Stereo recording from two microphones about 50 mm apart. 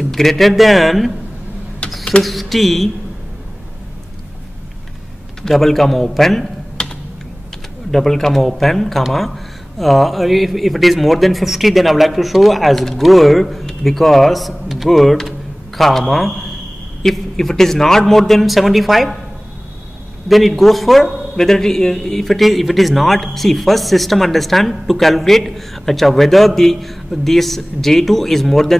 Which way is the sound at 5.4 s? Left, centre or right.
Centre.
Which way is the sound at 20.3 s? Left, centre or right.
Centre.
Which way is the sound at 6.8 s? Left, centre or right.
Centre.